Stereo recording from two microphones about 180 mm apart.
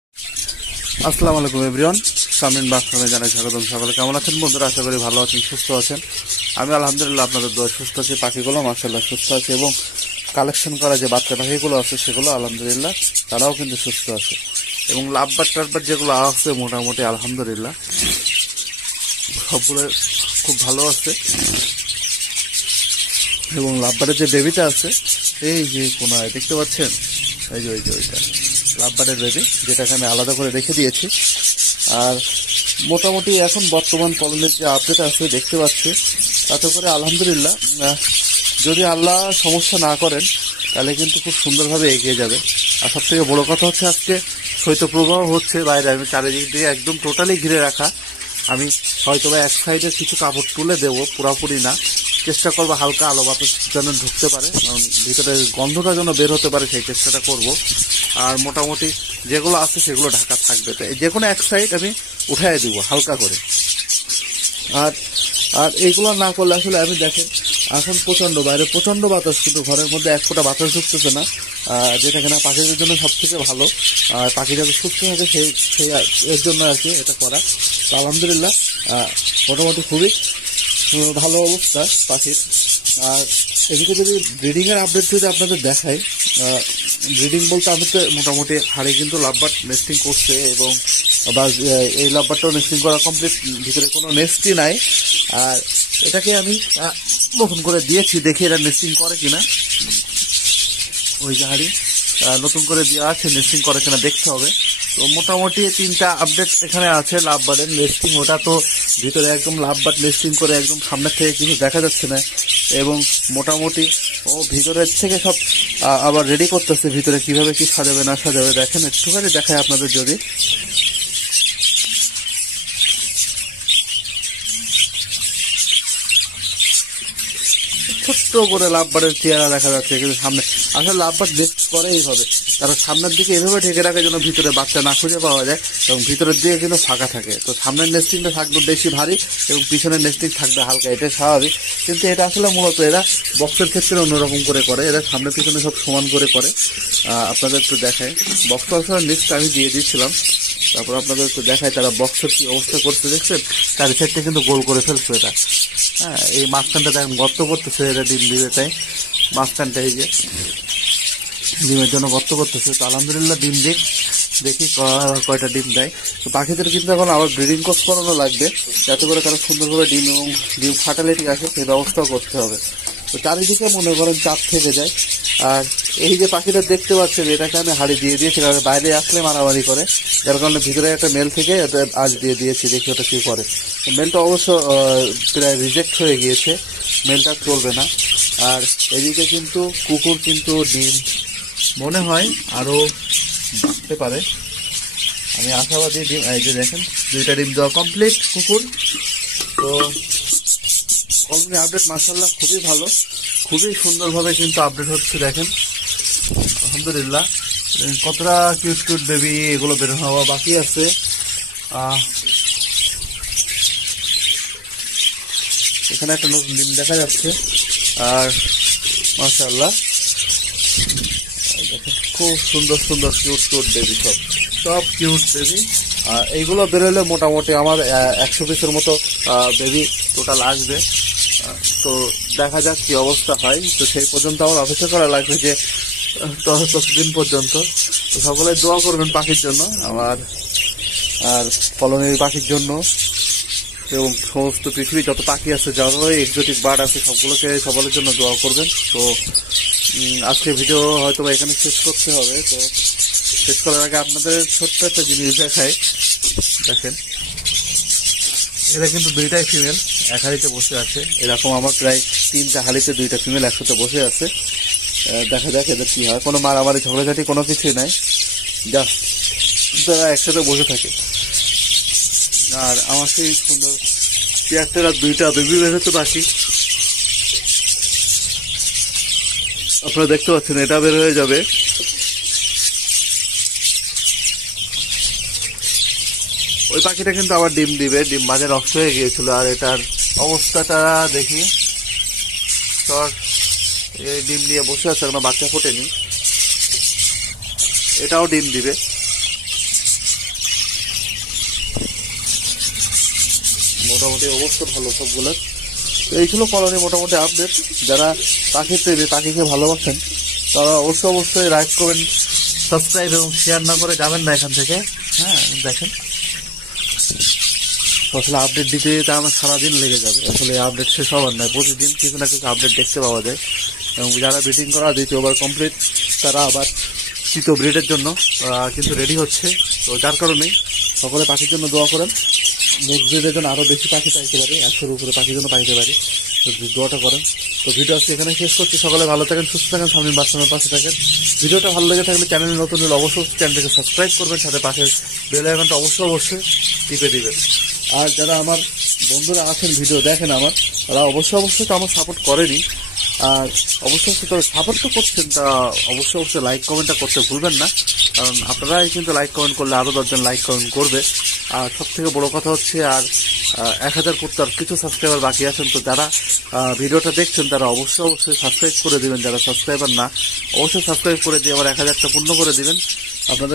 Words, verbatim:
আসসালামু আলাইকুম এভরিওয়ান, সামিন বাক্সে জানাই স্বাগতম। সকালে কেমন আছেন বন্ধুরা? আশা করি ভালো আছেন, সুস্থ আছেন। আমি আলহামদুলিল্লাহ আপনাদের দোয়া সুস্থ আছি। পাখিগুলো মাশাআল্লাহ সুস্থ আছে এবং কালেকশন করা যে বাচ্চা পাখিগুলো আছে সেগুলো আলহামদুলিল্লাহ তারাও কিন্তু সুস্থ আছে এবং লাভবার টাভবার যেগুলো আছে মোটামুটি আলহামদুলিল্লাহ সবগুলো খুব ভালো আছে এবং লাভবারের যে বেবিটা আছে এই যে কোনায় দেখতে পাচ্ছেন, এই যে ওই যে ওইটা লাভবারের বেবি, যেটাকে আমি আলাদা করে রেখে দিয়েছি। আর মোটামুটি এখন বর্তমান পলনের যে আপডেট আছে দেখতে পাচ্ছি, তাতে করে আলহামদুলিল্লাহ যদি আল্লাহ সমস্যা না করেন তাহলে কিন্তু খুব সুন্দরভাবে এগিয়ে যাবে। আর সব থেকে বড়ো কথা হচ্ছে আজকে শৈত্যপ্রবাহ হচ্ছে বাইরে, আমি চারিদিক দিয়ে একদম টোটালি ঘিরে রাখা। আমি হয়তো বা এক সাইডের কিছু কাপড় তুলে দেবো, পুরাপুরি না, চেষ্টা করবো হালকা আলো বাতাস যেন ঢুকতে পারে, কারণ ভিতরে গন্ধটা যেন বের হতে পারে সেই চেষ্টাটা করব। আর মোটামুটি যেগুলো আছে সেগুলো ঢাকা থাকবে, তো যে কোনো এক সাইড আমি উঠাই দিব হালকা করে। আর আর এইগুলো না করলে আসলে আমি দেখেন এখন প্রচণ্ড বাইরে প্রচণ্ড বাতাস, কিন্তু ঘরের মধ্যে এক ফোঁটা বাতাস ঢুকতেছে না, যেটা কিনা পাখিদের জন্য সব থেকে ভালো। আর পাখি যাতে সুস্থ থাকে সেই সেই এর জন্য আর কি এটা করা। তো আলহামদুলিল্লাহ মোটামুটি খুবই ভালো অবস্থা পাখির। আর এদিকে যদি ব্রিডিংয়ের আপডেট যদি আপনাদের দেখাই, ব্রিডিং বলতে আমাদের মোটামুটি হাড়ে কিন্তু লাভবার্ড নেস্টিং করছে এবং বা এই লাভবার্ডটাও নেস্টিং করা কমপ্লিট, ভিতরে কোনো নেস্টই নাই। আর এটাকে আমি নতুন করে দিয়েছি, দেখি এরা নেস্টিং করে কিনা। ওই যে হাড়ি নতুন করে দেওয়া আছে, নেস্টিং করে কিনা দেখতে হবে। তো মোটামুটি তিনটা আপডেট এখানে আছে লাভবার্ডের নেস্টিং। ওটা তো ভিতরে একদম লাভবার্ড নেস্টিং করে একদম সামনের থেকে কিছু দেখা যাচ্ছে না এবং মোটামুটি ও ভিতরের থেকে সব আবার রেডি করতেছে, ভিতরে কিভাবে কি সাজাবে না সাজাবে দেখেন একটুখানি দেখায় আপনাদের। যদি ছোট্ট করে লাভবার্ডের চেহারা দেখা যাচ্ছে, কিন্তু সামনে আসলে লাভবার্ড নেস্ট করেই হবে, তারা সামনের দিকে এভাবে ঢেকে রাখে যেন ভিতরে বাচ্চা না খুঁজে পাওয়া যায় এবং ভিতরের দিকে কিন্তু ফাঁকা থাকে। তো সামনের নেস্টিংটা থাকবে বেশি ভারী এবং পিছনের নেস্টিং থাকবে হালকা, এটাই স্বাভাবিক। কিন্তু এটা আসলে মূলত এরা বক্সের ক্ষেত্রে অন্যরকম করে করে, এরা সামনে পিছনে সব সমান করে করে। আপনাদের একটু দেখায়, বক্স আসলে নেক্সট আমি দিয়ে দিয়েছিলাম, তারপর আপনাদের একটু দেখায় তারা বক্সের কি অবস্থা করতে দেখছেন। চারি সাইডটা কিন্তু গোল করে ফেলছে এটা, হ্যাঁ। এই মাঝখানটা দেখেন গর্ত করতেছে এরা ডিম দিবে, তাই মাঝখানটা এই যে ডিমের জন্য গর্ত করতেছে। তো আলহামদুলিল্লাহ ডিম দিক, দেখি কয়টা ডিম দেয়। তো পাখিদের কিন্তু এখন আবার ব্রিডিং কোর্স করানো লাগবে, যাতে করে তারা সুন্দরভাবে ডিম এবং ডিম ফার্টিলিটি আসে সেই ব্যবস্থাও করতে হবে। তো চারিদিকে মনে করেন চাপ থেকে যায়। আর এই যে পাখিটা দেখতে পাচ্ছেন, এটাকে আমি হাড়ি দিয়ে দিয়েছি, কারণ বাইরে আসলে মারামারি করে, যার কারণে ভিতরে একটা মেল থেকে আজ দিয়ে দিয়েছি, দেখি ওটা কী করে। মেলটা অবশ্য প্রায় রিজেক্ট হয়ে গিয়েছে, মেলটা চলবে না। আর এদিকে কিন্তু কুকুর কিন্তু ডিম মনে হয় আরও বাড়তে পারে। আমি আশাবাদী ডিম, এই যে দেখেন দুইটা ডিম দেওয়া কমপ্লিট কুকুর। তো কলোনি আপডেট মাশাআল্লাহ খুবই ভালো, খুবই সুন্দরভাবে কিন্তু আপডেট হচ্ছে। দেখেন আলহামদুলিল্লাহ কতটা কিউট কিউট বেবি এগুলো বের হওয়া বাকি আছে। এখানে একটা নতুন ডিম দেখা যাচ্ছে। আর মাশাআল্লাহ দেখেন খুব সুন্দর সুন্দর কিউট কিউট বেবি, সব সব কিউট বেবি। আর এইগুলো বেরোলে মোটামুটি আমার একশো পিসের মতো বেবি টোটাল আসবে। তো দেখা যাক কি অবস্থা হয়। তো সেই পর্যন্ত আমার অপেক্ষা করা লাগবে যে ততদিন পর্যন্ত। তো সকলে দোয়া করবেন পাখির জন্য আমার, আর কলোনির পাখির জন্য, এবং সমস্ত পৃথিবী যত পাখি আছে, যত এক্সোটিক বার্ড আছে সবগুলোকে সকলের জন্য দোয়া করবেন। তো আজকে ভিডিও হয়তো এখানে শেষ করতে হবে। তো শেষ করার আগে আপনাদের ছোট্ট একটা জিনিস দেখাই। দেখেন এরা কিন্তু দুইটাই ফিমেল, এক হাড়িতে বসে আছে। এরকম আমার প্রায় তিনটা হাড়িতে দুইটা ফিমেল একসাথে বসে আছে। দেখা যাক এদের কি হয়। কোনো মারামারি ঝগড়াঝাটি কোনো কিছুই নাই, জাস্ট তারা একসাথে বসে থাকে। আর আমার সেই সুন্দর চেয়ারটার দুইটা বেবি বের হতে বাকি, আপনারা দেখতে পাচ্ছেন এটা বের হয়ে যাবে। ওই পাখিটা কিন্তু আবার ডিম দিবে, ডিম মাঝে নষ্ট হয়ে গিয়েছিল। আর এটার অবস্থাটা দেখি, এই ডিম নিয়ে বসে আছে, কোনো বাচ্চা ফোটেনি। এটাও ডিম দিবে। মোটামুটি অবস্থা ভালো সবগুলোর। এই ছিল কলোনি মোটামুটি আপডেট। যারা পাখি প্রেমী, পাখিকে ভালোবাসেন, তারা অবশ্যই অবশ্যই লাইক করবেন, সাবস্ক্রাইব এবং শেয়ার না করে যাবেন না এখান থেকে। হ্যাঁ দেখেন আসলে আপডেট দিতে দিতে আমার সারাদিন লেগে যাবে। আসলে আপডেট শেষ হওয়ার নয়, প্রতিদিন কিছু না কিছু আপডেট দেখতে পাওয়া যায়। এবং যারা ব্রিডিং করা দ্বিতীয়বার কমপ্লিট, তারা আবার তৃতীয় ব্রিডের জন্য কিন্তু রেডি হচ্ছে। তো যার কারণেই সকলে পাখির জন্য দোয়া করেন, নেক্সট ব্রিডের জন্য আরও বেশি পাখি পাইতে পারি, একশোর উপরে পাখির জন্য পাইতে পারি। তো দোয়াটা করেন। তো ভিডিও আজকে এখানে শেষ করছি। সকলে ভালো থাকেন, সুস্থ থাকেন, শামীম বাদশাহের পাশে থাকেন। ভিডিওটা ভালো লেগে থাকলে চ্যানেলে নতুন হলে অবশ্যই চ্যানেলটাকে সাবস্ক্রাইব করবেন, সাথে পাশের বেল আইকনটা অবশ্যই অবশ্যই টিপে দিবেন। আর যারা আমার বন্ধুরা আছেন ভিডিও দেখেন আমার, তারা অবশ্যই অবশ্যই তো আমার সাপোর্ট করেনি। আর অবশ্যই অবশ্যই তবে সাপোর্ট তো করছেন, তা অবশ্যই অবশ্যই লাইক কমেন্টটা করতে ভুলবেন না। কারণ আপনারাই কিন্তু লাইক কমেন্ট করলে আরও দশজন লাইক কমেন্ট করবে। আর সব থেকে বড়ো কথা হচ্ছে, আর এক হাজার করতে আর কিছু সাবস্ক্রাইবার বাকি আছেন। তো যারা ভিডিওটা দেখছেন তারা অবশ্যই অবশ্যই সাবস্ক্রাইব করে দেবেন। যারা সাবস্ক্রাইবার না, অবশ্যই সাবস্ক্রাইব করে দিয়ে আবার এক হাজারটা পূর্ণ করে দেবেন। আপনাদের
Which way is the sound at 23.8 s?
10° right (ahead or behind).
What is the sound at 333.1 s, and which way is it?
Speech, 30° right (ahead or behind).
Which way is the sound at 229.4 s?
30° right (ahead or behind).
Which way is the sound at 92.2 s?
5° right (ahead or behind).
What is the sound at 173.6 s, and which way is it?
Speech, 35° right (ahead or behind).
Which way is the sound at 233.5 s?
20° left (ahead or behind).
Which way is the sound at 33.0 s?
35° right (ahead or behind).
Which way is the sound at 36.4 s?
25° right (ahead or behind).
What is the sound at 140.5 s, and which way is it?
Speech, centre (ahead or behind).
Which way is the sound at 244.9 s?
10° right (ahead or behind).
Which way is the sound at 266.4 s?
5° right (ahead or behind).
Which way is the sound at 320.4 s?
25° right (ahead or behind).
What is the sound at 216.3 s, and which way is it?
Speech, 55° left (ahead or behind).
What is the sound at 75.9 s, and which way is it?
Speech, 35° right (ahead or behind).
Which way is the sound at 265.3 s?
35° right (ahead or behind).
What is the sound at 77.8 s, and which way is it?
Filing, 45° right (ahead or behind).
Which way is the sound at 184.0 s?
15° right (ahead or behind).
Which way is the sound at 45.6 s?
20° right (ahead or behind).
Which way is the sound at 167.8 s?
20° right (ahead or behind).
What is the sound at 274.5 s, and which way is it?
Speech, 5° right (ahead or behind).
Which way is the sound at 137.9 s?
25° right (ahead or behind).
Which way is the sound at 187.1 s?
10° right (ahead or behind).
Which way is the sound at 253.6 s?
10° right (ahead or behind).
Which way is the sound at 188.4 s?
15° right (ahead or behind).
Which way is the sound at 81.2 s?
45° right (ahead or behind).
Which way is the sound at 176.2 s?
Centre (ahead or behind).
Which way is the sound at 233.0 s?
20° left (ahead or behind).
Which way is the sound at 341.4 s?
30° right (ahead or behind).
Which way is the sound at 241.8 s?
15° right (ahead or behind).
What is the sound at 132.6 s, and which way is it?
Speech, 10° right (ahead or behind).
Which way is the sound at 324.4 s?
20° right (ahead or behind).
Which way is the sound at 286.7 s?
5° left (ahead or behind).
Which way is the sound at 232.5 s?
30° left (ahead or behind).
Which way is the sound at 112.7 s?
5° left (ahead or behind).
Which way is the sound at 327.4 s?
10° right (ahead or behind).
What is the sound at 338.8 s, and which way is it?
Speech, 15° right (ahead or behind).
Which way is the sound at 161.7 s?
20° right (ahead or behind).